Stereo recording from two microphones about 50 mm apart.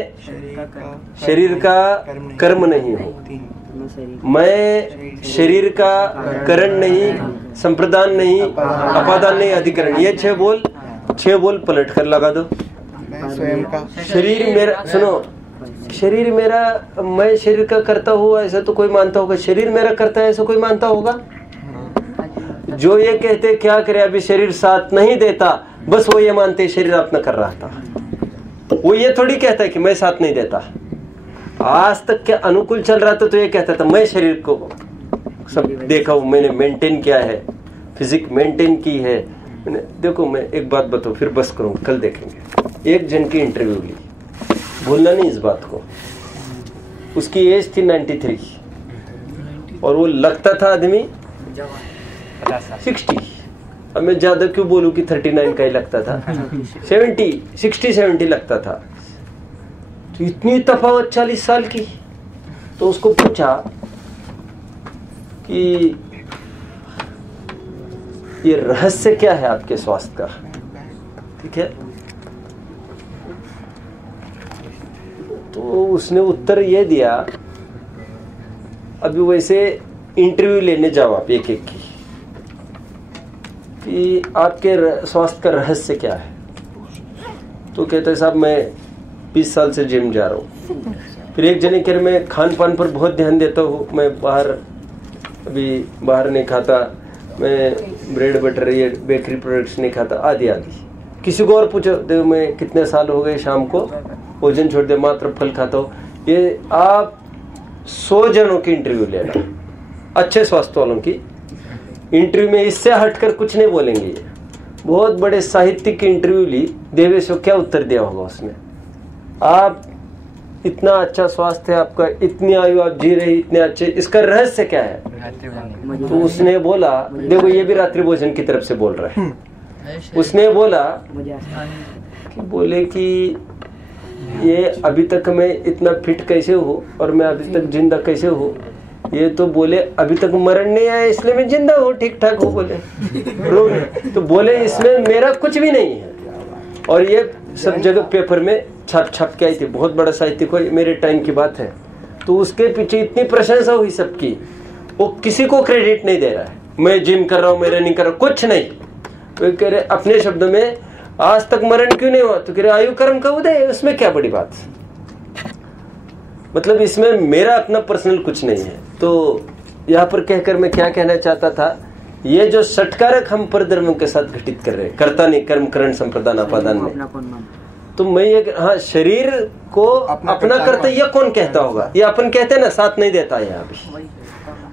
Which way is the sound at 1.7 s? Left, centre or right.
Left.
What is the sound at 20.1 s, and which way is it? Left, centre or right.
A man's voice, centre.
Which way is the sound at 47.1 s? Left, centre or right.
Left.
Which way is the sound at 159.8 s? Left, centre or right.
Left.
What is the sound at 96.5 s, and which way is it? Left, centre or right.
Speech, left.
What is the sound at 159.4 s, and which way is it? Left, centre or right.
Speech, left.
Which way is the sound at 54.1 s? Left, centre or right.
Left.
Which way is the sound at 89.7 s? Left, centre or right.
Left.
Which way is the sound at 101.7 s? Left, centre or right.
Left.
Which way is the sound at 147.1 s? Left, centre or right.
Left.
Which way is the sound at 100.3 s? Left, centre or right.
Left.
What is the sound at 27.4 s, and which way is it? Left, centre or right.
Speech, left.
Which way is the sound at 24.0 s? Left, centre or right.
Centre.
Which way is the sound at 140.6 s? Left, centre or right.
Left.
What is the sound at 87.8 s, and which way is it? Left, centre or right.
Speech, left.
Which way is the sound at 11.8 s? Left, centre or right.
Left.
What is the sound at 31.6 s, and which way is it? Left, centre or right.
Speech, left.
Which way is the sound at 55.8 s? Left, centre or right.
Left.